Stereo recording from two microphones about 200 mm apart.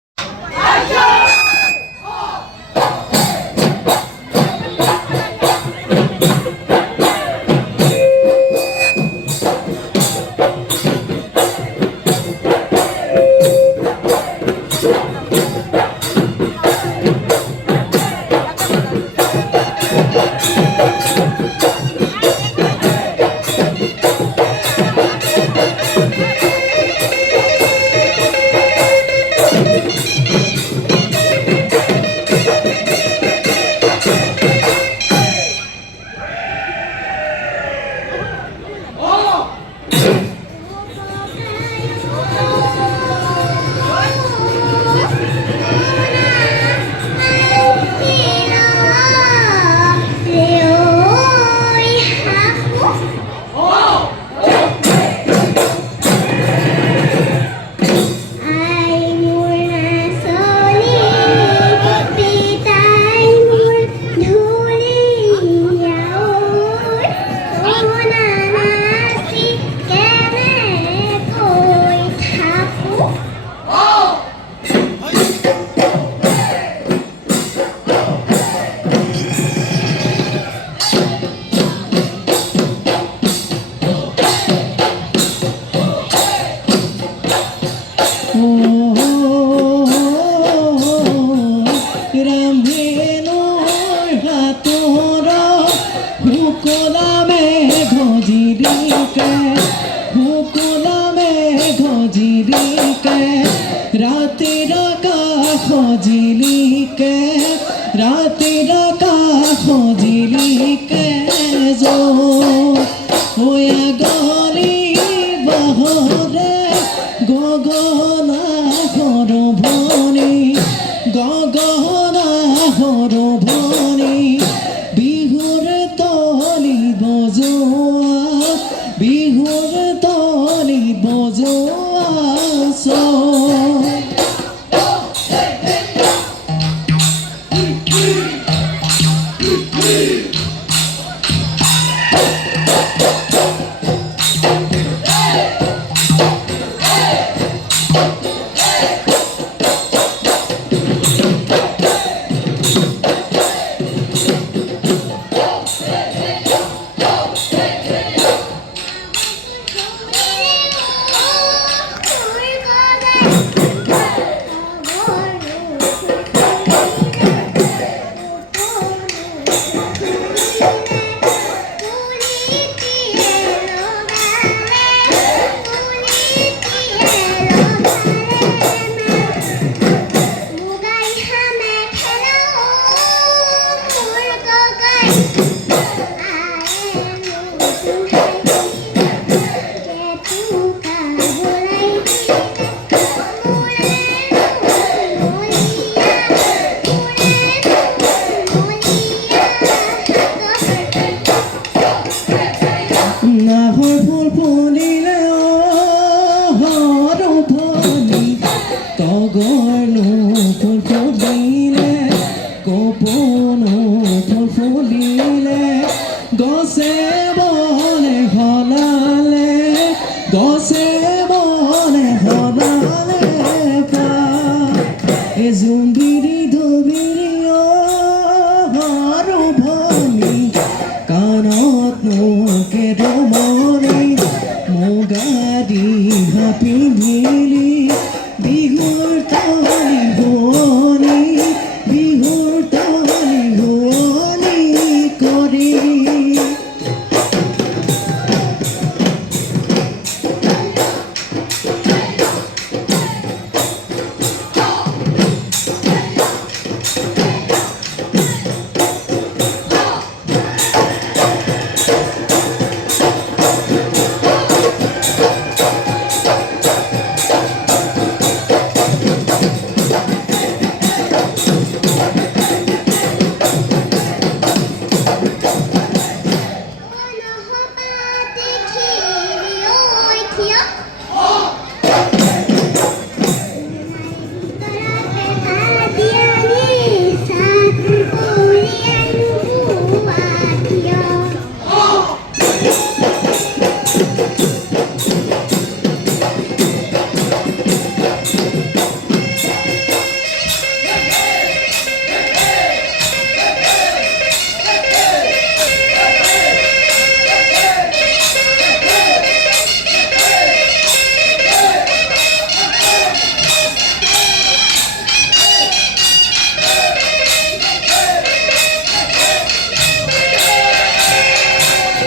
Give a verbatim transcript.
रातेर आकाश जिलिके रातेर आकाश जिलिके जो होया गली बहरे गगना हरभनी गगना हरभनी बिहुर तली बजोआ बिहुर तली बजोआ सो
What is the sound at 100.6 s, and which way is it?
Music, 50° left (ahead or behind).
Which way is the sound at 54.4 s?
55° left (ahead or behind).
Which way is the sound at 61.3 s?
55° left (ahead or behind).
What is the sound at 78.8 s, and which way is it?
Music, 45° left (ahead or behind).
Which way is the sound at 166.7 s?
45° left (ahead or behind).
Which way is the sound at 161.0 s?
50° left (ahead or behind).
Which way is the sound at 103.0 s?
50° left (ahead or behind).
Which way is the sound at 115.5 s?
50° left (ahead or behind).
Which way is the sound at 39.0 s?
55° left (ahead or behind).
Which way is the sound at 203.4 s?
50° left (ahead or behind).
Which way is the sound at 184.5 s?
50° left (ahead or behind).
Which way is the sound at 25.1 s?
55° left (ahead or behind).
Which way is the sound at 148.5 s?
50° left (ahead or behind).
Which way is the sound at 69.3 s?
55° left (ahead or behind).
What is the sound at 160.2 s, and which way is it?
Child singing, 50° left (ahead or behind).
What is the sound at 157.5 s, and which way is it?
Music, 50° left (ahead or behind).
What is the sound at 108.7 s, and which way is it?
Music, 50° left (ahead or behind).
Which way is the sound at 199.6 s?
50° left (ahead or behind).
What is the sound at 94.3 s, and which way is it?
Music, 55° left (ahead or behind).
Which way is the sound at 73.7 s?
55° left (ahead or behind).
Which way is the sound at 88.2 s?
50° left (ahead or behind).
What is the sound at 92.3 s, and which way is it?
Music, 50° left (ahead or behind).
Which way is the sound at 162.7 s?
45° left (ahead or behind).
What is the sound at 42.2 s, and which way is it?
Music, 55° left (ahead or behind).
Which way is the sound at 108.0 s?
50° left (ahead or behind).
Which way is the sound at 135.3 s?
50° left (ahead or behind).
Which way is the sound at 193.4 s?
50° left (ahead or behind).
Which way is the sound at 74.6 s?
55° left (ahead or behind).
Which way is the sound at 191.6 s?
45° left (ahead or behind).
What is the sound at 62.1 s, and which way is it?
Child singing, 55° left (ahead or behind).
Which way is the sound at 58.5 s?
55° left (ahead or behind).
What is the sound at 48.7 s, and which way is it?
Child singing, 55° left (ahead or behind).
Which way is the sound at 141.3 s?
50° left (ahead or behind).